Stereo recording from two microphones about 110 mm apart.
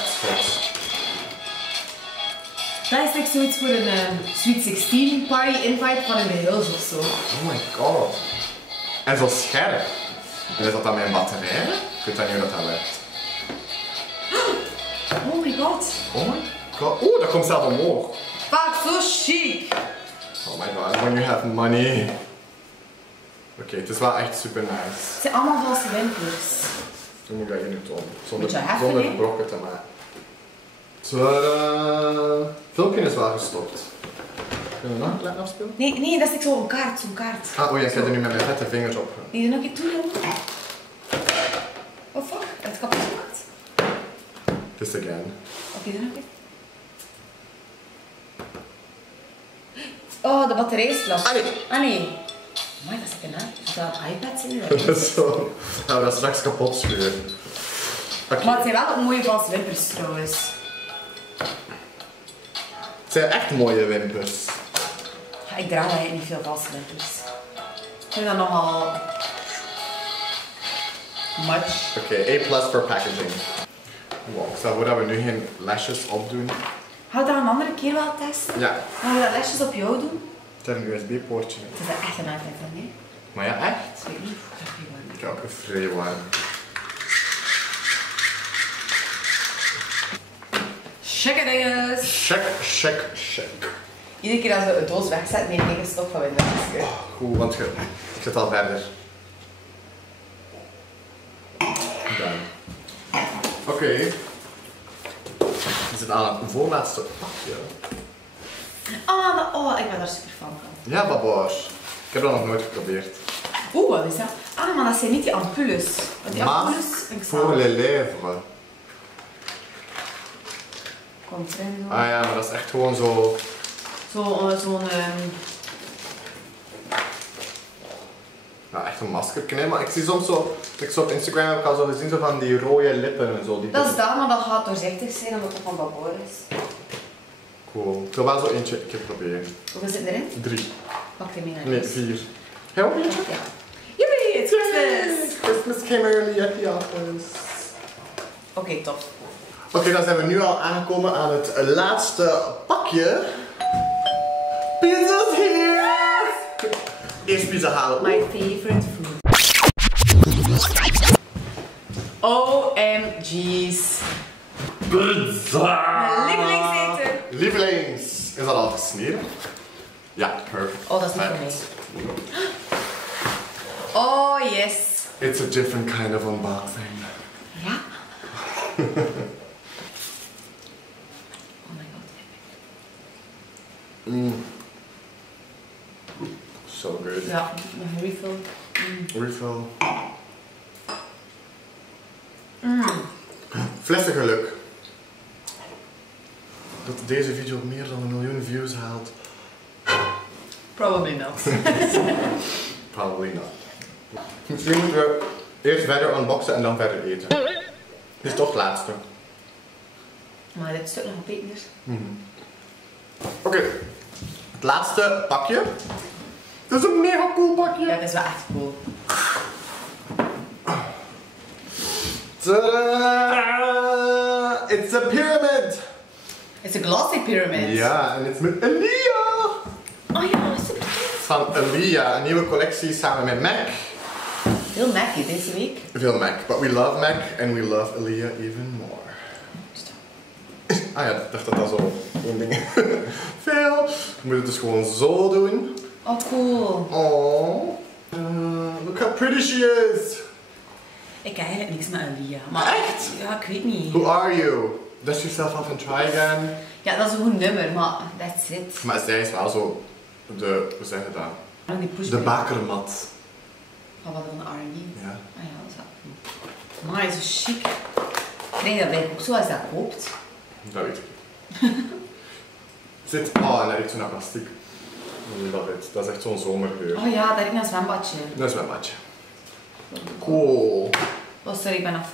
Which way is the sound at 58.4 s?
10° left (ahead or behind).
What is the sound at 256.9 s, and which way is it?
Speech, 5° left (ahead or behind).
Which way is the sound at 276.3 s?
15° left (ahead or behind).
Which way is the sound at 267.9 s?
5° right (ahead or behind).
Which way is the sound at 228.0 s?
5° right (ahead or behind).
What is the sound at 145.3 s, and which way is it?
Speech, 5° right (ahead or behind).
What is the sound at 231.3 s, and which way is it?
Speech, 5° right (ahead or behind).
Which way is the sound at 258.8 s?
5° right (ahead or behind).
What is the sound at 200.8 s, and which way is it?
Speech, 10° left (ahead or behind).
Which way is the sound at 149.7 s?
10° right (ahead or behind).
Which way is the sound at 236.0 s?
5° right (ahead or behind).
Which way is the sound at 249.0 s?
5° right (ahead or behind).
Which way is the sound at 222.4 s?
5° right (ahead or behind).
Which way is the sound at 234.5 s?
5° right (ahead or behind).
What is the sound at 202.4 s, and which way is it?
Drawer open or close, 10° right (ahead or behind).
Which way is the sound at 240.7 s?
5° right (ahead or behind).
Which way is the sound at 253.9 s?
5° right (ahead or behind).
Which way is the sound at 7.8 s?
5° right (ahead or behind).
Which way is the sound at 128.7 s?
10° right (ahead or behind).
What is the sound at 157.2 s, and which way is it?
Speech, 5° right (ahead or behind).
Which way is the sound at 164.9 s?
10° right (ahead or behind).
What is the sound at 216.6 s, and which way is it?
Speech, 15° right (ahead or behind).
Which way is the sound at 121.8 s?
5° right (ahead or behind).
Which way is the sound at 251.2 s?
10° left (ahead or behind).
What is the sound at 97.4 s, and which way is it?
Speech, 10° right (ahead or behind).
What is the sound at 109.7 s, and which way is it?
A woman's voice, 10° left (ahead or behind).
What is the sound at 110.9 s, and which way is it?
Speech, 5° right (ahead or behind).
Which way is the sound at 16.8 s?
Centre (ahead or behind).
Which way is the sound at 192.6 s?
10° left (ahead or behind).